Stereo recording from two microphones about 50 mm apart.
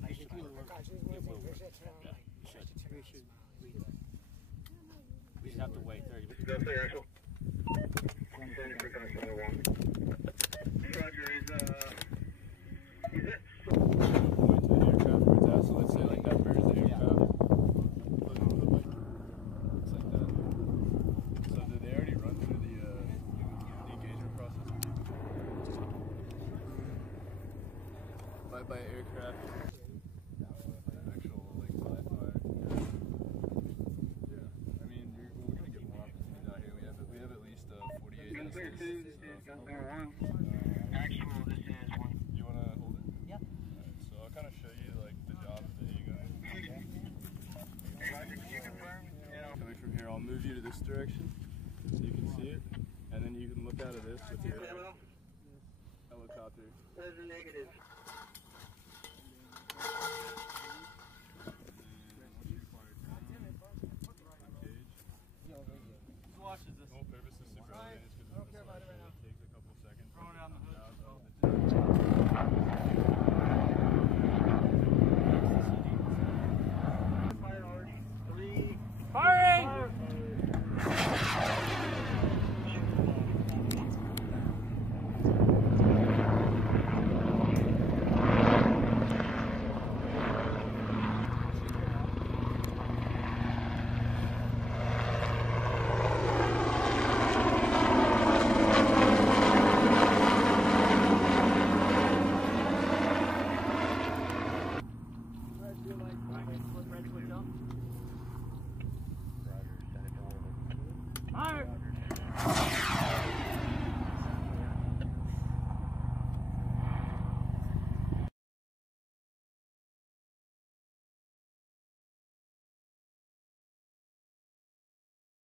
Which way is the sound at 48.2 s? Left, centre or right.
Left.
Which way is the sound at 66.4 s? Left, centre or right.
Right.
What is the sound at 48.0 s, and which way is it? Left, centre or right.
Vehicle, left.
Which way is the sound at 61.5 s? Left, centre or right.
Left.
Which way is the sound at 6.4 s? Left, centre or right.
Left.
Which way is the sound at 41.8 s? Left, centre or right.
Centre.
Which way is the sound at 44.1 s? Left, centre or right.
Centre.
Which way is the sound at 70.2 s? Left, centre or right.
Right.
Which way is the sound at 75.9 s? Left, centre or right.
Centre.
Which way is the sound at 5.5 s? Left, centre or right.
Centre.